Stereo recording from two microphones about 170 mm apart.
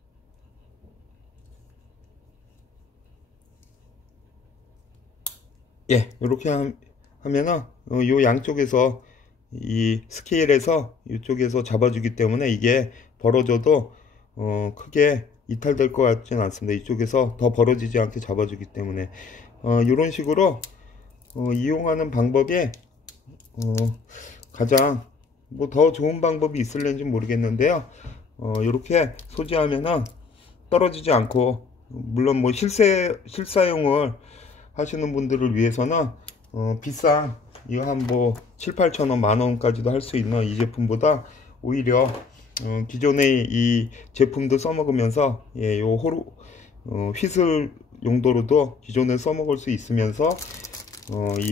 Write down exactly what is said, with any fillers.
예, 이렇게 하면은 요 양쪽에서 이 스케일에서 이쪽에서 잡아주기 때문에 이게 벌어져도 어 크게 이탈될 것 같지는 않습니다. 이쪽에서 더 벌어지지 않게 잡아주기 때문에 어 이런 식으로 어 이용하는 방법이 어 가장 뭐 더 좋은 방법이 있을는지 모르겠는데요. 어 이렇게 소지하면은 떨어지지 않고, 물론 뭐 실세 실사용을 하시는 분들을 위해서는 어 비싼 이거 한 뭐 칠, 팔천 원, 만 원까지도 할 수 있는 이 제품보다 오히려 어 기존의 이 제품도 써먹으면서 예, 요 호루 어 휘슬 용도로도 기존에 써먹을 수 있으면서 어 이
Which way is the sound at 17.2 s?
50° left (ahead or behind).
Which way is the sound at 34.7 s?
45° left (ahead or behind).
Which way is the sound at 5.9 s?
40° left (ahead or behind).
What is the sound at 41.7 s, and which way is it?
Speech, 50° left (ahead or behind).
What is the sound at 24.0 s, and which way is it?
Speech, 45° left (ahead or behind).